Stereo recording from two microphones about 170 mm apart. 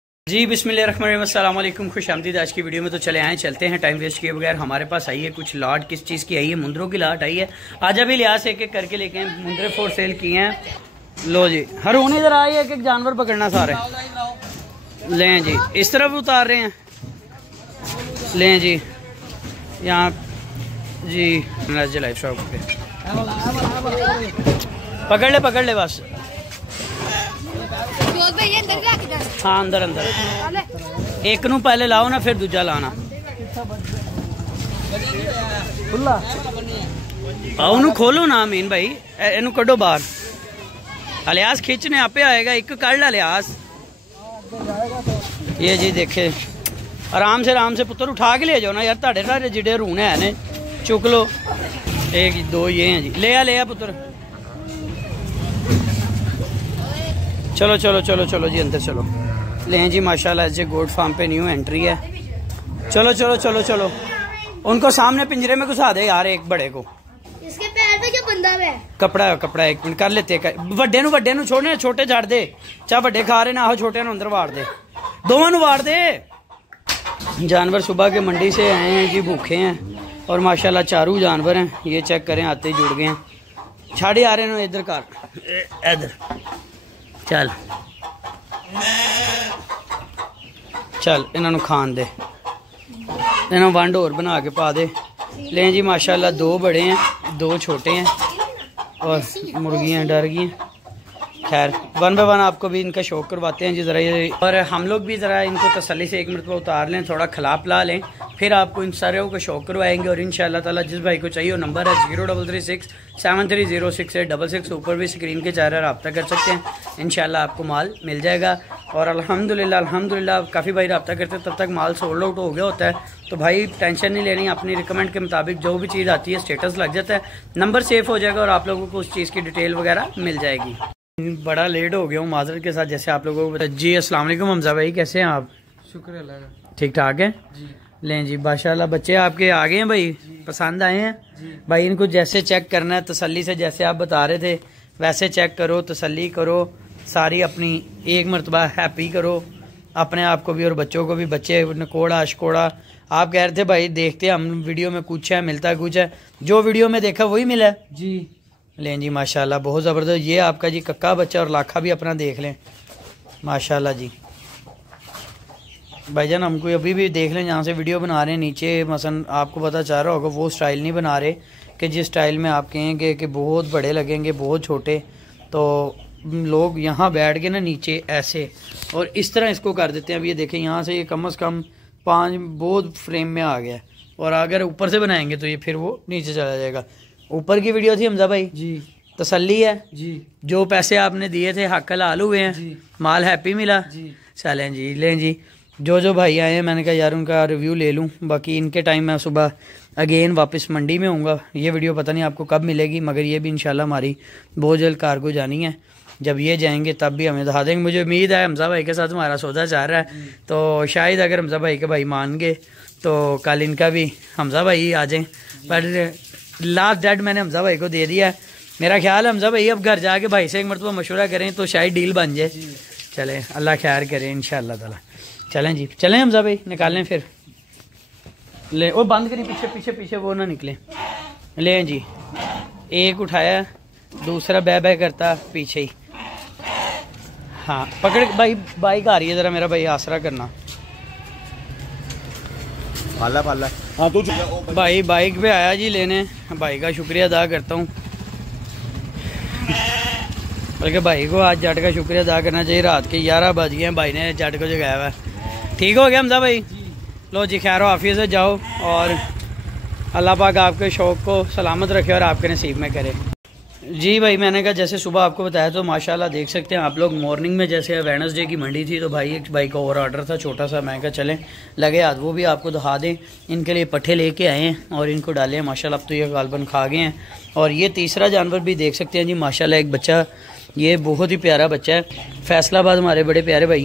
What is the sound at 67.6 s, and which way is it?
Child singing, 80° right.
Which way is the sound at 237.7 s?
5° right (ahead or behind).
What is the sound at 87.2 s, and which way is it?
Speech, 10° right (ahead or behind).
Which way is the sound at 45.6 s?
Centre (ahead or behind).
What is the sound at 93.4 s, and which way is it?
Speech, 5° right (ahead or behind).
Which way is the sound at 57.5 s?
5° right (ahead or behind).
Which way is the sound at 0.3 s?
5° right (ahead or behind).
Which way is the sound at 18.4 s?
5° right (ahead or behind).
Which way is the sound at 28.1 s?
55° right (ahead or behind).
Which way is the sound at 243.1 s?
20° left (ahead or behind).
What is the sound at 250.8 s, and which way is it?
Speech, 5° right (ahead or behind).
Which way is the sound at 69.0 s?
10° right (ahead or behind).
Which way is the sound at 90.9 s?
Centre (ahead or behind).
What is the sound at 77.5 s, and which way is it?
Speech, 5° right (ahead or behind).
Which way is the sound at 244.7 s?
Centre (ahead or behind).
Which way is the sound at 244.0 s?
40° left (ahead or behind).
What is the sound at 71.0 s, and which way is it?
Speech, 15° right (ahead or behind).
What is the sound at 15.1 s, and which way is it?
Speech, 10° right (ahead or behind).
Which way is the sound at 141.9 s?
10° left (ahead or behind).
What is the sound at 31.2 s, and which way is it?
Speech, centre (ahead or behind).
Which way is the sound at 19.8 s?
10° right (ahead or behind).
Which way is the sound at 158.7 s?
Centre (ahead or behind).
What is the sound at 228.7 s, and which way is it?
Speech, 10° right (ahead or behind).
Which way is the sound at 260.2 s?
5° right (ahead or behind).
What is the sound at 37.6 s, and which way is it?
Speech, 5° right (ahead or behind).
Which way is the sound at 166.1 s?
Centre (ahead or behind).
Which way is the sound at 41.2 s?
5° right (ahead or behind).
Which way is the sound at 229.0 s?
25° right (ahead or behind).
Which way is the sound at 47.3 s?
5° right (ahead or behind).